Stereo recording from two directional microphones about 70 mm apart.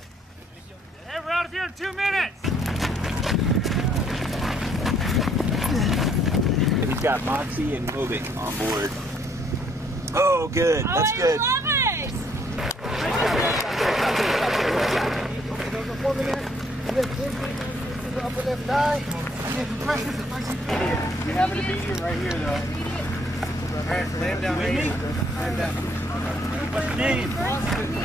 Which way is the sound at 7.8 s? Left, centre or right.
Right.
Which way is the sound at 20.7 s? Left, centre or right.
Centre.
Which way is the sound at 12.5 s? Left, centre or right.
Centre.